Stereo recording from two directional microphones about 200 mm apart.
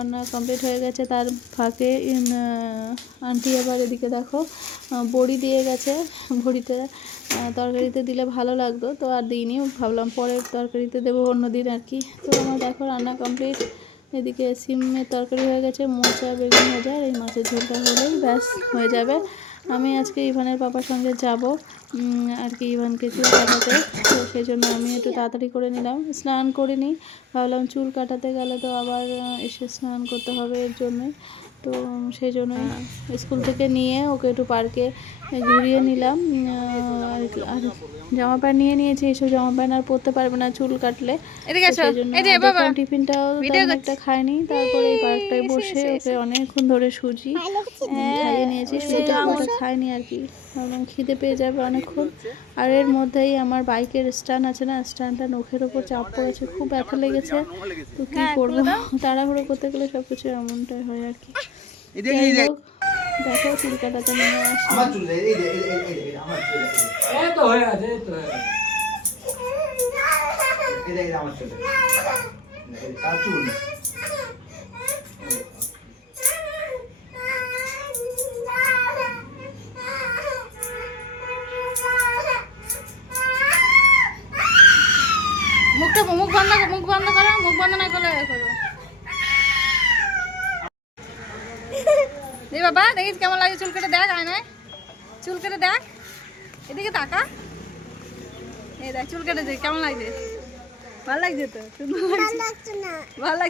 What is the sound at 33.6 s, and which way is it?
Speech, 30° left (ahead or behind).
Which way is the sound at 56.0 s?
20° left (ahead or behind).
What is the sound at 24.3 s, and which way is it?
Speech, 30° left (ahead or behind).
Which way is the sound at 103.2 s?
5° left (ahead or behind).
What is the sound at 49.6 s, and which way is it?
A woman's voice, 40° left (ahead or behind).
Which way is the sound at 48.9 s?
10° right (ahead or behind).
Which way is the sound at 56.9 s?
40° left (ahead or behind).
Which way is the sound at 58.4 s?
35° left (ahead or behind).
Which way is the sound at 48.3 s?
35° left (ahead or behind).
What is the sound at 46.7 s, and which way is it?
A woman's voice, 40° left (ahead or behind).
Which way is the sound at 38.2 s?
45° left (ahead or behind).